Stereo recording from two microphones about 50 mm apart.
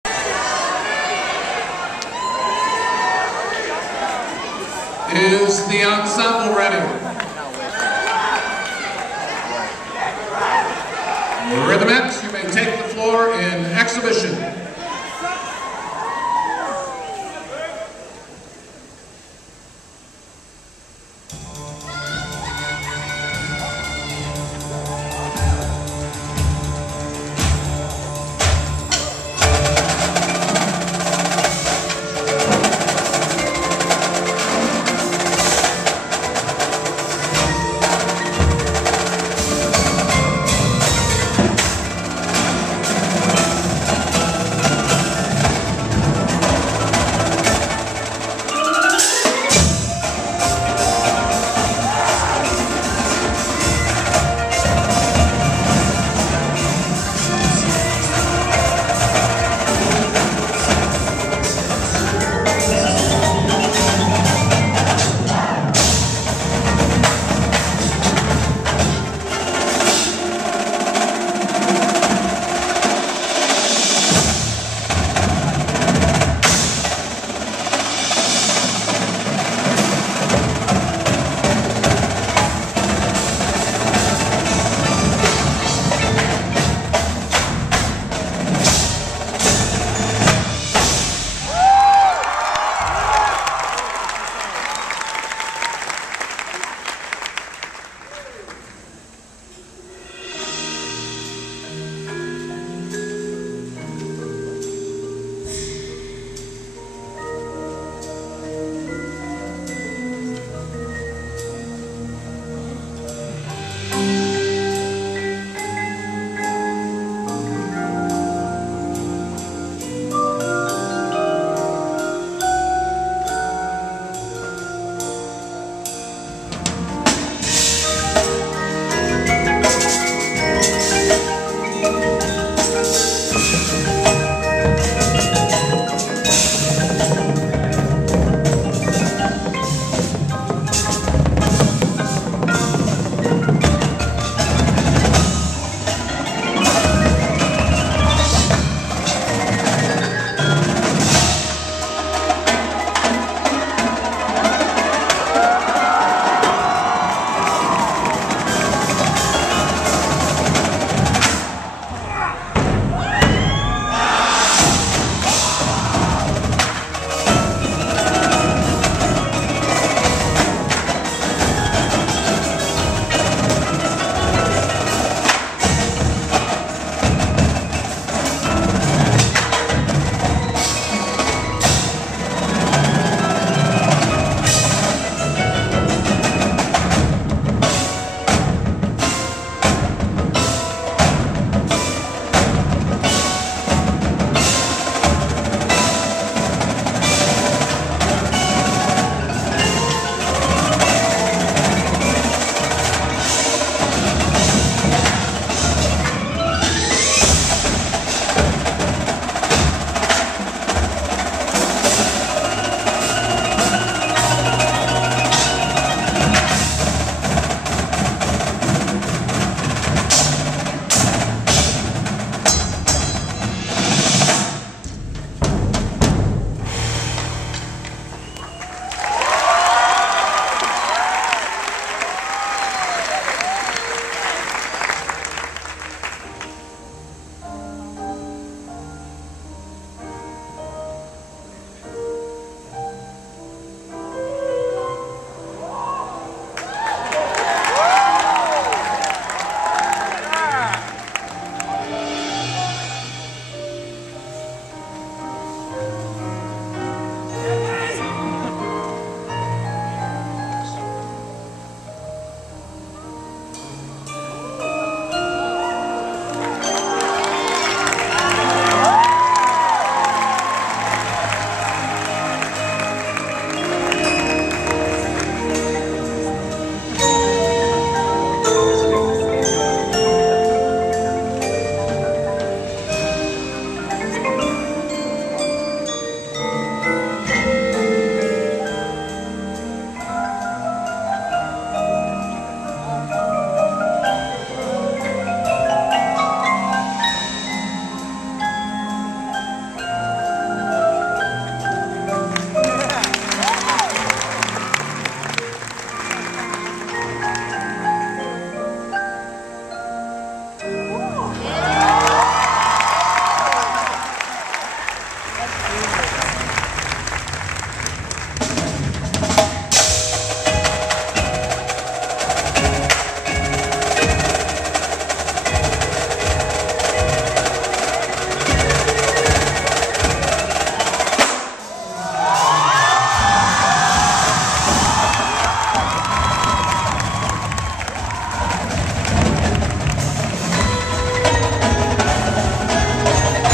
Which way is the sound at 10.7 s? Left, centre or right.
Centre.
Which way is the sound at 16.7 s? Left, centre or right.
Left.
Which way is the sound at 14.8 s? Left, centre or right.
Right.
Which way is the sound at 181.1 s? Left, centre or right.
Centre.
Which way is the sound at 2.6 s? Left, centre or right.
Centre.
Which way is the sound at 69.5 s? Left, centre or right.
Centre.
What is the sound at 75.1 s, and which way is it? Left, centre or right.
Percussion, centre.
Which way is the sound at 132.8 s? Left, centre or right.
Centre.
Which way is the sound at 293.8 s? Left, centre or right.
Centre.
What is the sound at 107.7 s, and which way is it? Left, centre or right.
Music, centre.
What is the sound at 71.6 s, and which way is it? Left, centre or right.
Music, centre.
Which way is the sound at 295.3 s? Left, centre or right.
Centre.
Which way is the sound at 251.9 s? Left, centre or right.
Centre.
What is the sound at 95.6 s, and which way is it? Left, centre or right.
Applause, left.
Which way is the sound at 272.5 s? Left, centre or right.
Centre.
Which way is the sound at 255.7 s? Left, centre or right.
Centre.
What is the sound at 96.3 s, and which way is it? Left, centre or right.
Applause, centre.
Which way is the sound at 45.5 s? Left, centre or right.
Centre.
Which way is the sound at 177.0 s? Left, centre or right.
Centre.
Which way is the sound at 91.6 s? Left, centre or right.
Centre.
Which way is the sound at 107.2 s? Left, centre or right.
Centre.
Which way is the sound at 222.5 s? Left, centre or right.
Centre.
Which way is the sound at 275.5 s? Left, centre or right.
Centre.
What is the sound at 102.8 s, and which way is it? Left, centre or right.
Music, centre.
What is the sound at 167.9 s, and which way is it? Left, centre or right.
Music, centre.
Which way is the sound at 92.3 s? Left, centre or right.
Centre.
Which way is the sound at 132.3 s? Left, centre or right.
Centre.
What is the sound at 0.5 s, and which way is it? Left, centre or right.
Run, centre.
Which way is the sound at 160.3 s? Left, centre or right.
Centre.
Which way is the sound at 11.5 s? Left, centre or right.
Centre.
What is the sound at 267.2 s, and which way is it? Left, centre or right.
Crowd, centre.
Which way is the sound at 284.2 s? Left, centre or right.
Centre.